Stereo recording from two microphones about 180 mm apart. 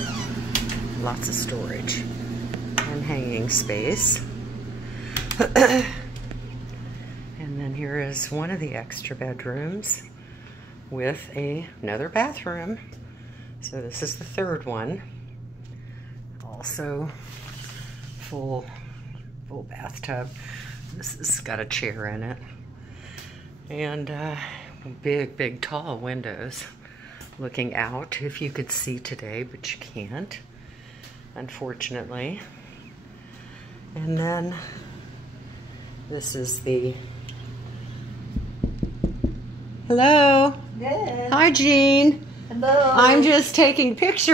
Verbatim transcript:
Lots of storage and hanging space. And then here is one of the extra bedrooms with a, another bathroom. So this is the third one. Also full, full bathtub. This has got a chair in it. And uh, big, big, tall windows looking out, if you could see today, but you can't, unfortunately. And then this is the... Hello. Good. Hi, Jean. Hello. I'm just taking pictures.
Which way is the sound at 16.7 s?
5° left (ahead or behind).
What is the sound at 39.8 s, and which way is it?
A woman's voice, 30° left (ahead or behind).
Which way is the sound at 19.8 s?
5° right (ahead or behind).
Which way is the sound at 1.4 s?
10° left (ahead or behind).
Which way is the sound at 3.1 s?
10° left (ahead or behind).